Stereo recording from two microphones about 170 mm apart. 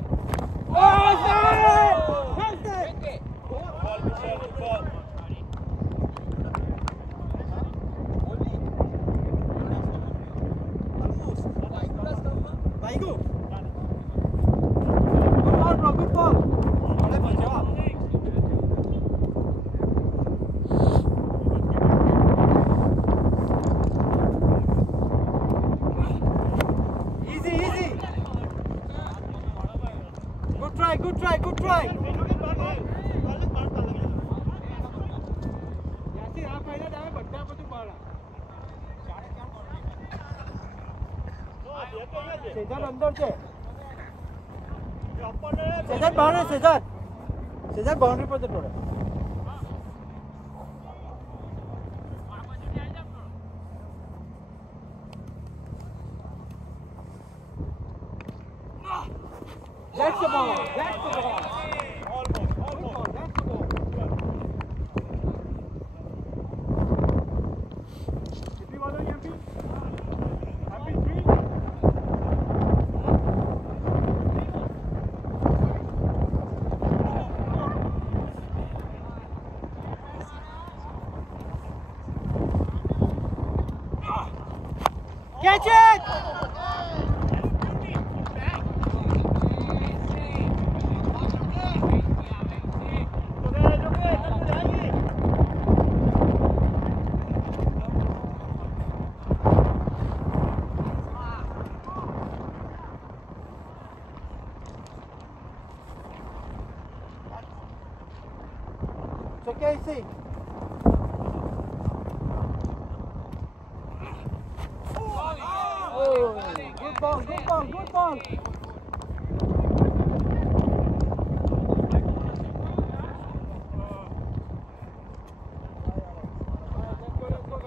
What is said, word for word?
Good try, good try. यासी आप पहिला डावे बड्डा पतू पाडा. सेजन अंदर છે. सेजन બહાર છે સેજન. સેજન બાઉન્ડરી પર જતો રહે. That's the ball. That's the ball. Almost. Almost. That's the ball. Everyone on M P? Happy three? Catch it! So Casey. Oh, good ball, good ball, good ball.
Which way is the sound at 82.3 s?
20° right (ahead or behind).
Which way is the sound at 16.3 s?
40° left (ahead or behind).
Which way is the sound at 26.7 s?
40° left (ahead or behind).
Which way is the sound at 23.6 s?
65° left (ahead or behind).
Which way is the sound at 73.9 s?
40° left (ahead or behind).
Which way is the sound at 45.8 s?
10° right (ahead or behind).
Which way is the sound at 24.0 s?
40° left (ahead or behind).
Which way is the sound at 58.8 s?
Centre (ahead or behind).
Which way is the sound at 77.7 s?
20° right (ahead or behind).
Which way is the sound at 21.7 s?
45° left (ahead or behind).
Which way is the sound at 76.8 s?
20° right (ahead or behind).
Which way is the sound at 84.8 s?
Centre (ahead or behind).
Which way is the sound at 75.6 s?
5° right (ahead or behind).